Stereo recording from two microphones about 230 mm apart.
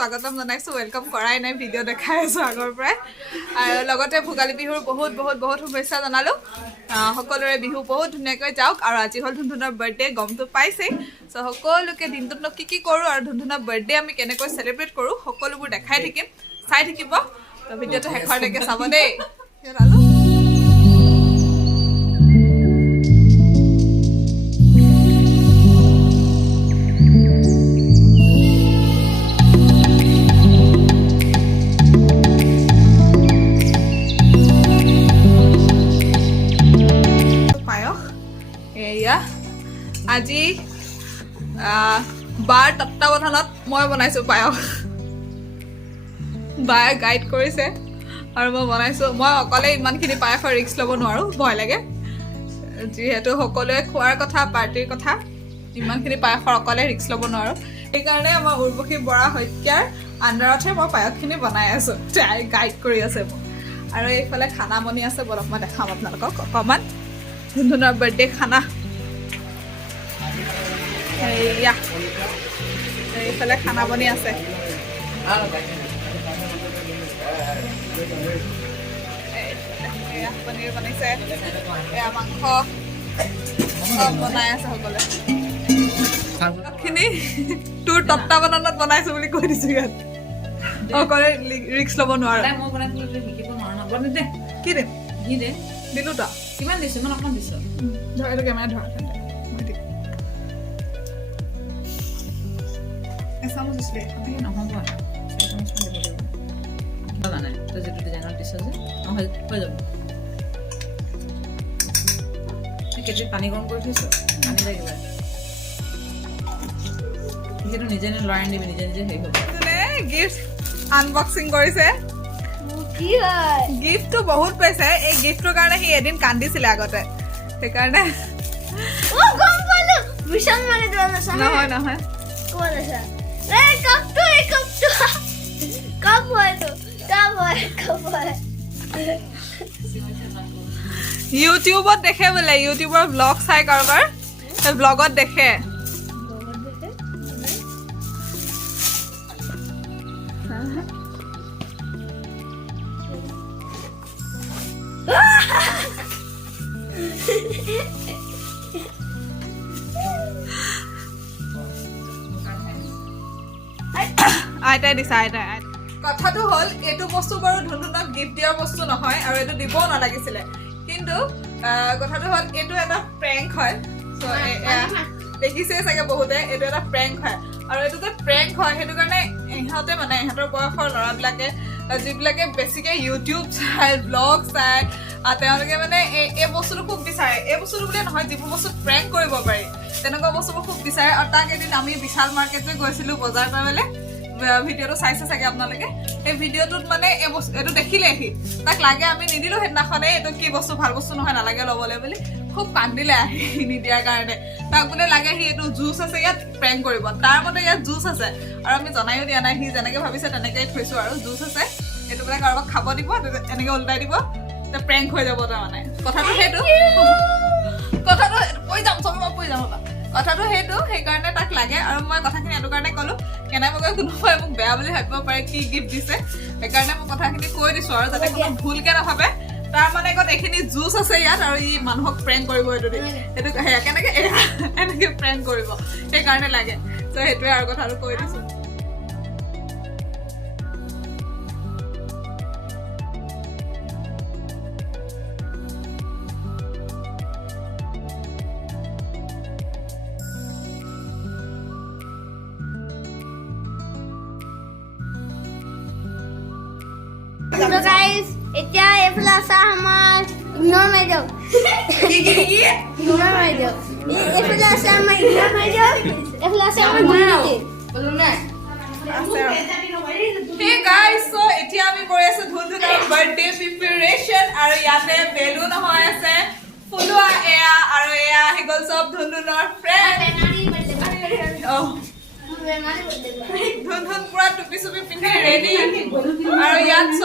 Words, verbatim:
স্বাগতম জনাইছো ওয়েলকাম কৰাই নাই ভিডিও দেখাই আছো আগৰ পৰাই আৰু লগতে ভোগালী বিহুৰ বহুত বহুত বহুত শুভেচ্ছা জনালো সকলোৰে বিহু বহুত ধুনীয়াকৈ যাওক আৰু আজি হল ধুনধুনৰ বাৰ্থডে গমটো পাইছে সো সকলোকে দিনটোত কি কি কৰো আৰু ধুনধুনৰ বাৰ্থডে আমি কেনেকৈ সেলিব্ৰেট কৰো সকলোবোৰ দেখাই থাকিম চাই থাকিব তো ভিডিওটো শেষলৈকে চাব দেই হেৰালো আজি বাৰ তত্ত্বাৱধানত মই বনাইছো পায়স বায়ে গাইড কৰিছে আৰু মই বনাইছো মই অকলে ইমানখিনি পায়সৰ ৰিস্ক ল'ব নোৱাৰো ভয় লাগে যিহেতু সকলোৱে খোৱাৰ কথা পাৰ্টিৰ কথা ইমানখিনি পায়সৰ অকলে ৰিস্ক ল'ব নোৱাৰো সেইকাৰণে মই উৰ্বশী বৰা হত্যাৰ আণ্ডাৰতহে মই পায়সখিনি বনাই আছো তাই গাইড কৰি আছে মোক আৰু এইফালে খানা বনি আছে বলক মই দেখাম আপোনালোকক অকণমান ধুনধুনৰ বাৰ্থডে খানা এইয়া এইফালে খানা বনি আছে পনীৰ বনাইছে এয়া মাংস সব বনাই আছে সকলোখিনি তোৰ তত্ত্বাৱধানত বনাইছো বুলি কৈ দিছো ইয়াত অকলে ৰিস্ক ল'ব নোৱাৰো কি দিম দিলো তই কিমান দিছো ইমান অকণমান দিছো ধৰ এইটো কেমেৰা ধৰ Estamos esperando. Ay, no, vamos a ver. Estamos esperando. Vamos a ver. Entonces, tú te llamas eso, ¿sí? Vamos a ver. Puedo. ¿Qué te pani con por eso? Pani de qué va. Quiero ni llenar lo harán ni ni llenar eso. ¿Tune gift unboxing করেছে? কি হয়? Gift তো বহুত পেছে এই গিফটৰ কাৰণে হি এদিন কান্দিছিল আগতে সেইকাৰণে ও গম পালো বিশাল মানে দৰছা নহয় নহয় কোন আছে ए कप तो एक कप तो कप है तो कप है कप है यूट्यूबत देखे बोले यूट्यूबर ब्लॉग চাই কাৰবাৰ এই ব্লগত দেখে ব্লগত দেখে আইতাই দিছে আইতাই কথাটো হল এটো বস্তু বাৰু ধুনধুনক গিফট দিয়াৰ বস্তু নহয় আৰু এটো দিব নালাগিছিলে কিন্তু কথাটো হল এটো এটা প্র্যাঙ্ক হয় সো দেখিছে চাগে বহুতে এটো এটা প্র্যাঙ্ক হয় আৰু এটো যে প্র্যাঙ্ক হয় হেতু কাৰণে ইহঁতে মানে ইহঁতৰ বয়সৰ লৰাবিলাকে যিবিলাকে বেছিকে ইউটিউব চাই ব্লগ চাই তেওঁলোকে মানে এই বস্তুটো খুব বিচাৰে এই বস্তুটো বুলি নহয় যিবোৰ বস্তু প্র্যাঙ্ক কৰিব পাৰি তেনেকুৱা বস্তুবোৰ খুব বিচাৰে আৰু তাক এদিন আমি বিশাল মাৰ্কেটে গৈছিলো বজাৰ কৰিবলৈ ভিডিওটো চাইছে চাগে আপোনালোকে এই ভিডিওটোত মানে এটো দেখিলে হি তাক লাগে আমি নিদিলো হেদিনাখনে এটো কি বস্তু ভাল বস্তু নহয় নালাগে লবলে বুলি খুব কান্দিলে আহি নিদিয়াৰ কাৰণে তাক বোলে লাগে হি এটো জুস আছে ইয়াত প্র্যাঙ্ক কৰিব তাৰ মতে ইয়াত জুস আছে আৰু আমি জনাইও দিয়া নাই হি যেনেকে ভাবিছে তেনেকৈ থৈছো আৰু জুস আছে এটো বোলে কাৰোবাক খাব দিব এনেকৈ উল্টাই দিব তে প্র্যাঙ্ক হৈ যাব তাৰ মানে কথাটো হেতু কথাটো পই যাম সব পই যাম কথাটো হেতু সেইকাৰণে তাক লাগে আৰু মই কথাখিনি এটো কাৰণে কলো কেনে মগৈ কোনোবাই মোক বেয়া বুলি ভাবিব পাৰে কি গিফট দিছে সেইকাৰণে মই কথাখিনি কৈ দিছো আৰু যাতে কোনো ভুলকে নাভাবে তাৰ মানে কত এখিনি জুস আছে ইয়াত আৰু ই মানুহক প্র্যাঙ্ক কৰিব এটো দি এটো কেনেকে এনেকে প্র্যাঙ্ক কৰিব সেইকাৰণে লাগে তো হেতুৱে আৰু কথাটো কৈ দিছো So guys, এতিয়া এফলা সা আমার ইগনোর মাইদো কি কি কি ইগনোর মাইদো এফলা সা আমার ইগনোর মাইদো এফলা সা আমার গুলিতে বলুন না Hey guys, so এতিয়া আমি কৰি আছো ধুনধুনৰ বাৰ্থডে প্ৰিপাৰেচন আৰু ইয়াতে বেলুন হৈ আছে ফুলুৱা এয়া আৰু এয়া হিগল সব ধুনধুনৰ ফ্ৰেন্ড oh ধুনধুন পুৰা টুপি সুপি পিন্ধি ৰেডি আৰু ইয়াত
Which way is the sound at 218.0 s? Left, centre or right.
Centre.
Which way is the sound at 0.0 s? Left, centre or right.
Centre.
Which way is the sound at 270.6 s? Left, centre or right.
Centre.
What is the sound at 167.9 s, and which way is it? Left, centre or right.
A woman's voice, centre.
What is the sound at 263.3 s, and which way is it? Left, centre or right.
Music, centre.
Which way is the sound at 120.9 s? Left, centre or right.
Centre.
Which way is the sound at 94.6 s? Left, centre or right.
Centre.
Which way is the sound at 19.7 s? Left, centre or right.
Centre.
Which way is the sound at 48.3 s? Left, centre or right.
Centre.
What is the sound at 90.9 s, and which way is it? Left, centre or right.
A woman's voice, centre.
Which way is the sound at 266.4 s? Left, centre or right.
Right.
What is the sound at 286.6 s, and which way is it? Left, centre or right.
Speech, centre.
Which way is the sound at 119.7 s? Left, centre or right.
Centre.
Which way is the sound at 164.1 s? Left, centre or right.
Centre.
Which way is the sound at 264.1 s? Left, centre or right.
Centre.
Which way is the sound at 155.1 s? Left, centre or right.
Centre.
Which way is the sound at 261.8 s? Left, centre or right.
Centre.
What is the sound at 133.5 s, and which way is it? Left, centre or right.
A woman's voice, centre.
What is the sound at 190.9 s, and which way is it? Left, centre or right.
Speech, centre.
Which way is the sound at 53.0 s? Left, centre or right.
Centre.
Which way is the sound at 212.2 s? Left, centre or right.
Centre.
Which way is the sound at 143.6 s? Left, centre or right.
Centre.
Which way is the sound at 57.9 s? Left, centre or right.
Centre.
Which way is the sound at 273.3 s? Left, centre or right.
Centre.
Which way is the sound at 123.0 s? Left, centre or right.
Centre.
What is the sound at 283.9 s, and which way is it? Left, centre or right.
Speech, centre.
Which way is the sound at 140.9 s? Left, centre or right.
Centre.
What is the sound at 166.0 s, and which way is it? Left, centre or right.
Speech, centre.